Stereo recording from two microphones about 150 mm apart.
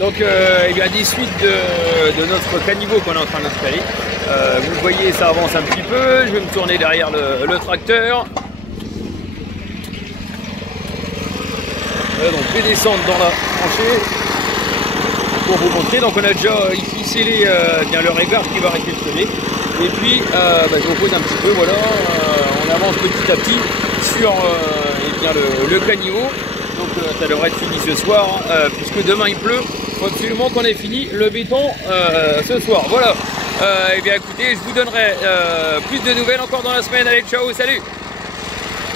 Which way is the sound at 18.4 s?
55° right (ahead or behind).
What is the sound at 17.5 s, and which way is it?
Speech, 15° left (ahead or behind).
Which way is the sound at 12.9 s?
40° right (ahead or behind).